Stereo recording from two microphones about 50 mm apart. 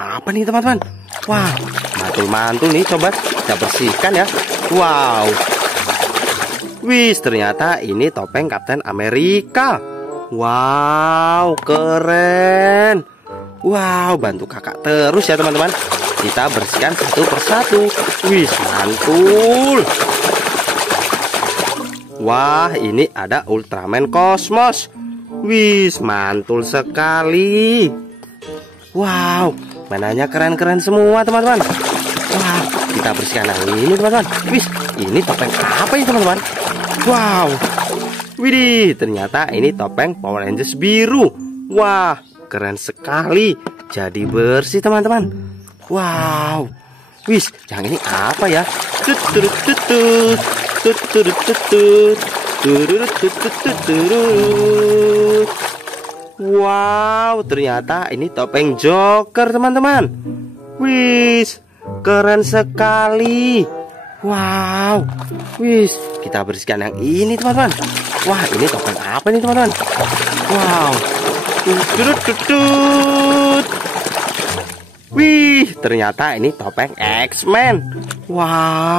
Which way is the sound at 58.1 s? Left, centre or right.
Centre.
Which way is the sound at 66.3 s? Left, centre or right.
Centre.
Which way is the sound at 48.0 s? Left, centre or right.
Centre.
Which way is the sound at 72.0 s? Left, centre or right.
Centre.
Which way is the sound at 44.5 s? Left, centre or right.
Centre.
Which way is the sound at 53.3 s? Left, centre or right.
Right.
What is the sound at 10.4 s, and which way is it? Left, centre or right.
Mantra, centre.